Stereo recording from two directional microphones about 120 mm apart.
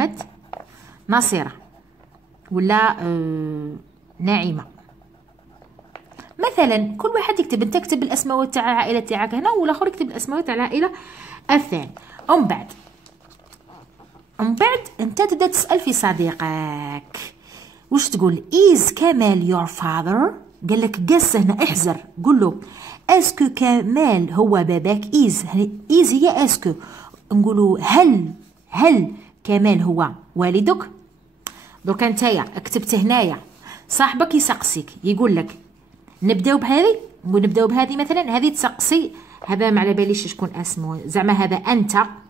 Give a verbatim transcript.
ناصرة ولا آه ناعمة مثلا. كل واحد يكتب، انت تكتب الاسماء تاع العائله تاعك هنا والاخر يكتب الاسماء تاع العائله الثانيه. ومن بعد ومن بعد انت تبدا تسال في صديقك واش تقول. is كمال your father؟ قال لك قص هنا احذر، قول له اسكو كمال هو باباك. is is هي اسكو، نقولوا هل هل كمال هو والدك؟ درك نتايا كتبت هنايا صاحبك يسقسيك يقول لك نبداو بهذه ونبداو بهذه مثلا. هذه تسقسي هذا ما على باليش شكون اسمه، زعما هذا انت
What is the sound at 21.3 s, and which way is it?
A woman's voice, 25° right (ahead or behind).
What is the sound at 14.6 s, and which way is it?
Speech, 25° right (ahead or behind).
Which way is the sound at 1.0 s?
20° right (ahead or behind).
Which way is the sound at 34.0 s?
15° right (ahead or behind).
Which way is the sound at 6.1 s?
20° right (ahead or behind).